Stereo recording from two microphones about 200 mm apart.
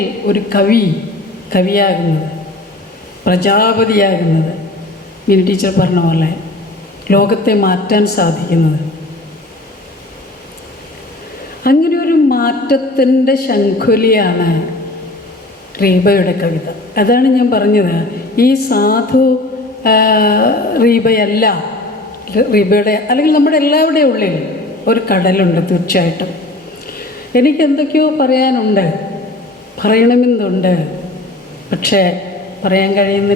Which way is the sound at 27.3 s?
50° left (ahead or behind).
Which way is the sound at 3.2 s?
50° left (ahead or behind).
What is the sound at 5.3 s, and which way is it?
A woman's voice, 50° left (ahead or behind).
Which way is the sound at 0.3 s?
50° left (ahead or behind).